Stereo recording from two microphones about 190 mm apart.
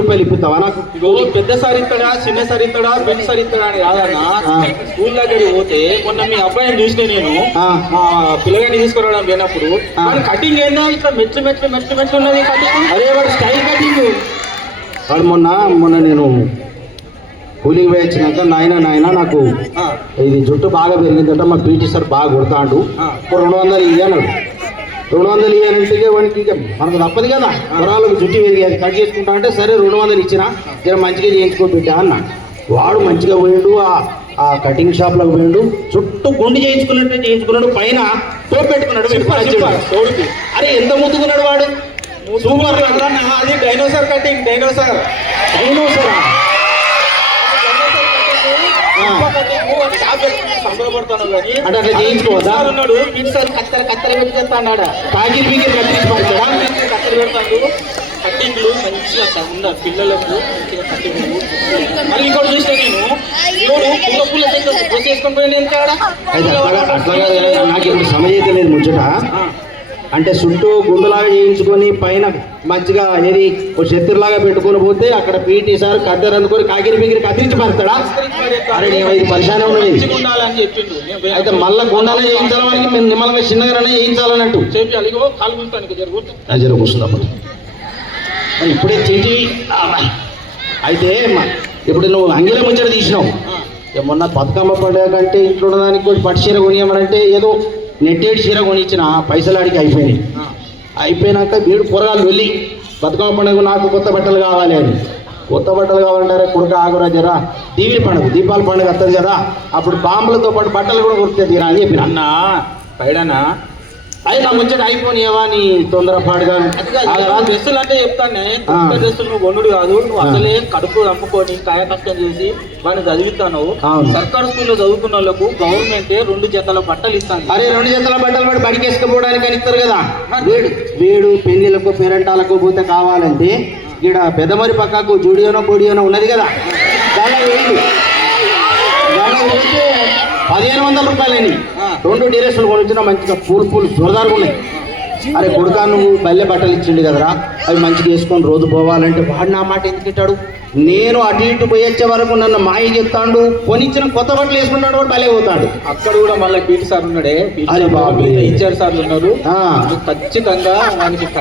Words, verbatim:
రూపాయలు ఇప్పుతావా నాకు? పెద్ద సారి ఇస్తాడా చిన్న సారి ఇస్తాడా పెద్ద సారి ఇస్తాడా అని కాదన్నా. స్కూల్ దగ్గరికి పోతే మొన్న మీ అబ్బాయిని చూసిన నేను మా పిల్లగాని తీసుకురావడం పోయినప్పుడు కటింగ్ ఏందా ఇట్లా మెట్లు మెట్లు మెట్లు మెట్లు ఉన్నది కటింగ్. అదే వాడు స్టైల్ కటింగ్. వాడు మొన్న మొన్న నేను కూలింగ్ పోయి వచ్చినాక నాయన నాయన నాకు ఇది జుట్టు బాగా పెరిగిందంట, మా పీటీ సార్ బాగా కొడతాడు, రెండు వందలు ఇయ్యన్నాడు. రెండు వందలు ఇవ్వాలంటే వాడికి ఇక మనకు తప్పదు కదా, పొరాలకు జుట్టు పెరిగి అది కట్ చేసుకుంటా అంటే సరే రెండు వందలు ఇచ్చినా జర మంచిగా చేయించుకో బిడ్డ అన్న. వాడు మంచిగా పోయిండు, ఆ కటింగ్ షాప్లోకి పోయిండు, చుట్టూ గుండు చేయించుకున్నట్టే చేయించుకున్నాడు, పైన టోప్ పెట్టుకున్నాడు. అరే ఎంత ముద్దుకున్నాడు వాడు, సూపర్. అది డైనోసార్ కటింగ్. డైనోసార్ డైనోసారా అంటే అట్లా చేయించుకోవద్దా? ఉన్నాడు కత్తెర కత్తెర పెట్టి చేస్తా అన్నాడు, పాకిరి పీకిరి కట్టించుకుంటాడా, కత్తెర పెడతాడు. కట్టింగ్లు మంచిగా ఉన్న పిల్లలకు మంచిగా కట్టింగ్లు. మళ్ళీ ఇంకోటి చూసిన నేను దేవుడు పూల పూల డ్రెస్ వేసుకొని పోయిన నాకు ఇప్పుడు సమయం అయితే లేదు ముచ్చట. అంటే చుట్టూ గుండులాగా చేయించుకొని పైన మంచిగా ఏది ఒక శత్రులాగా పెట్టుకొని పోతే అక్కడ పీటీ సార్ కద్దరు అనుకొని కాకిరి పీకిరి కత్తిరించి పడతాడా? అరే ఇది పరిశానే ఉన్నది. అయితే మళ్ళీ గుండానే చేయించాలని మేము నిమ్మలంగా చిన్నగానే చేయించాలన్నట్టు జర కూర్చున్నాం. ఇప్పుడే చీటి అయితే ఇప్పుడు నువ్వు అంగిల ముచ్చట తీసినావు. మొన్న బతుకమ్మ పండుగ కంటే ఇంట్లో దానికి కొంచెం పట్టు చీర కొనియమంటే ఏదో నెట్టేడు చీర కొనిచ్చిన పైసలు ఆడికి అయిపోయినాయి. అయిపోయినాక వీడు కూరగాయలు వెళ్ళి బతుకమ్మ పండుగ నాకు కొత్త బట్టలు కావాలి అని. కొత్త బట్టలు కావాలంటారే కొడుకు ఆగురా జరా, దీవిలి పండుగ దీపావళి పండుగ వస్తుంది కదా, అప్పుడు బాంబులతో పాటు బట్టలు కూడా కొడుతుంది అని చెప్పిన. అన్న పైడనా అయితే నా ముచ్చట అయిపోయినావా నీ తొందరపాటుగా? డ్రెస్సులు అంటే చెప్తానే, కొత్త డ్రెస్సులు నువ్వు కొనుడు కాదు, నువ్వు అసలే కడుపు అమ్ముకొని కాయ కష్టం చేసి వాడిని చదివిస్తాను. సర్కారు స్కూల్లో చదువుకున్న వాళ్ళకు గవర్నమెంట్ రెండు జతల బట్టలు ఇస్తాను. అరే రెండు జతల బట్టలు వాడు బడికి వేసుకుపోవడానికి అని ఇస్తారు కదా. వేడు వేడు పెళ్లిలకు పేరెంటాలకు పోతే కావాలంటే ఇక్కడ పెద్దమరి పక్కకు జూడియోనో బొడియోనో ఉన్నది కదా, పదిహేను వందల రూపాయలని రెండు డ్రెస్సులు కొనిచ్చిన మంచిగా పూలు పూలు జోరదారుగా ఉన్నాయి. అరే కొడుకా నువ్వు బల్లె బట్టలు ఇచ్చిండు కదరా, అవి మంచిగా వేసుకొని రోజు పోవాలంటే వాడు నా మాట ఎందుకు తిట్టాడు? నేను అటు ఇటు పోయి వచ్చే వరకు నన్ను మాయ చెప్తాడు, కొనిచ్చిన కొత్త బట్టలు వేసుకుంటాడు కూడా బలే పోతాడు. అక్కడ కూడా మళ్ళీ పీటీ సార్ ఉన్నాడే, ఇచ్చారు సార్లు ఉన్నారు ఖచ్చితంగా.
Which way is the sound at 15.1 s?
25° right (ahead or behind).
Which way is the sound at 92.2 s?
20° right (ahead or behind).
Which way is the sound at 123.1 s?
25° right (ahead or behind).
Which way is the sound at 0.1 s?
30° right (ahead or behind).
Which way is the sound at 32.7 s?
25° right (ahead or behind).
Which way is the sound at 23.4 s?
25° right (ahead or behind).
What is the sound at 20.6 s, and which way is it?
A man's voice, 25° right (ahead or behind).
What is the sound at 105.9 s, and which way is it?
A man's voice, 25° right (ahead or behind).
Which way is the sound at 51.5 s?
25° right (ahead or behind).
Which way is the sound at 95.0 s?
20° right (ahead or behind).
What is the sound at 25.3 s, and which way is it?
A man's voice, 30° right (ahead or behind).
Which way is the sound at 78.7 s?
20° right (ahead or behind).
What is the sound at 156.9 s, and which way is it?
A man's voice, 25° right (ahead or behind).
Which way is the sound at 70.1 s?
30° right (ahead or behind).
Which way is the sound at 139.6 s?
25° right (ahead or behind).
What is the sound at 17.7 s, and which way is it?
A man's voice, 25° right (ahead or behind).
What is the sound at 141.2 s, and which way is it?
A man's voice, 25° right (ahead or behind).